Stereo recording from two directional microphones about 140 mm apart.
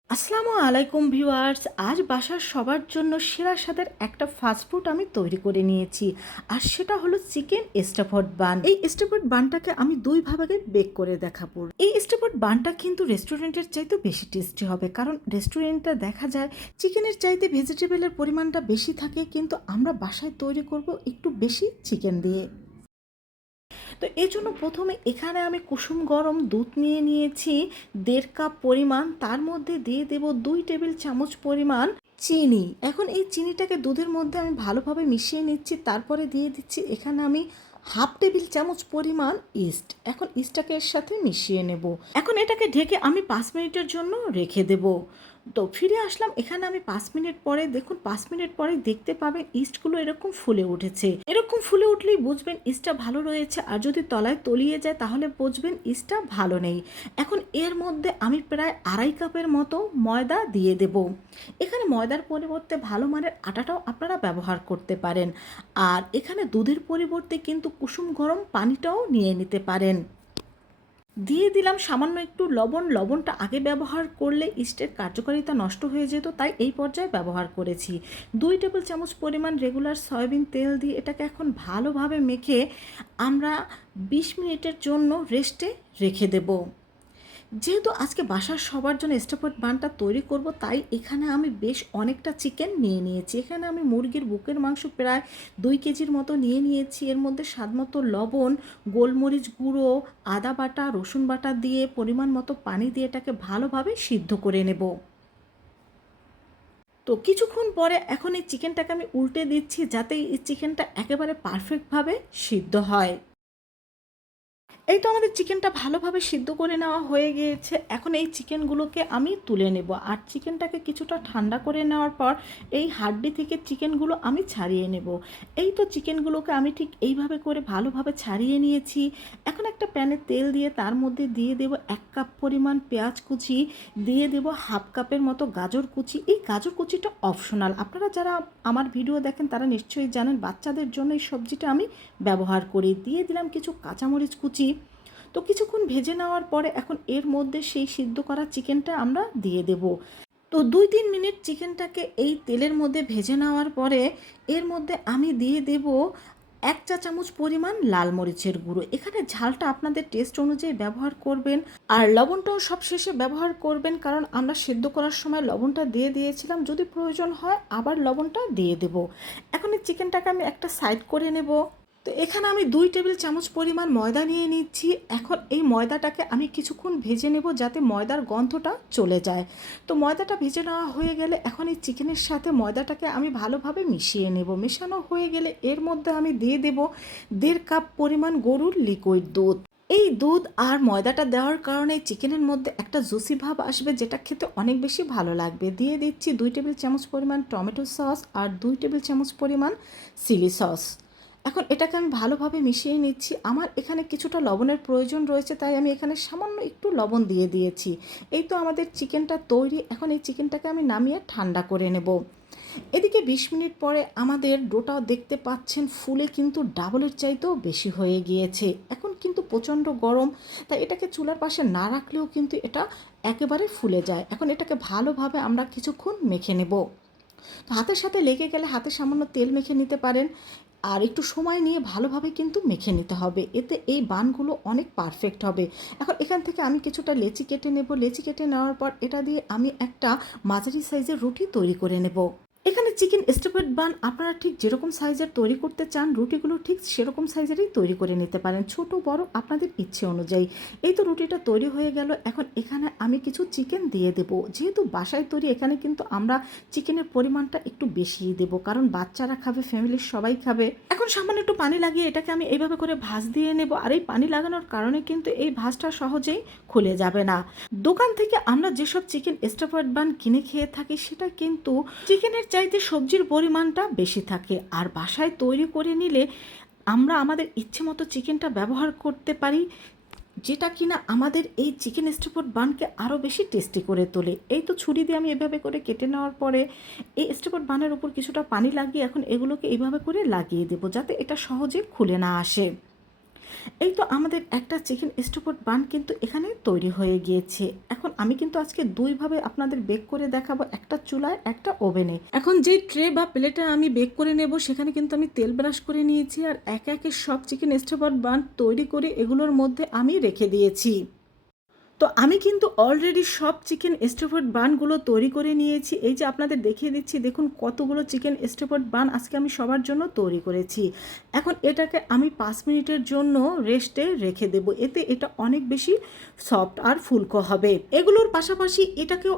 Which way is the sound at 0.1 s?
15° left (ahead or behind).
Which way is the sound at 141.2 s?
15° left (ahead or behind).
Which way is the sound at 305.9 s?
25° left (ahead or behind).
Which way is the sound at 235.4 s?
30° left (ahead or behind).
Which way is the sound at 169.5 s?
20° left (ahead or behind).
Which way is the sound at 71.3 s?
15° left (ahead or behind).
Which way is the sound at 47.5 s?
15° left (ahead or behind).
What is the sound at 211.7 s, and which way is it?
A woman's voice, 25° left (ahead or behind).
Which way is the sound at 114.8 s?
15° left (ahead or behind).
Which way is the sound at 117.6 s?
10° left (ahead or behind).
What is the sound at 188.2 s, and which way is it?
A woman's voice, 20° left (ahead or behind).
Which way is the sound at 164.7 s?
30° left (ahead or behind).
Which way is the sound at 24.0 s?
15° left (ahead or behind).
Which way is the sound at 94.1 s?
20° left (ahead or behind).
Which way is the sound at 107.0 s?
15° left (ahead or behind).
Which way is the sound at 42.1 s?
15° left (ahead or behind).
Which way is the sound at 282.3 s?
15° left (ahead or behind).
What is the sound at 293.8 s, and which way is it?
Speech, 15° left (ahead or behind).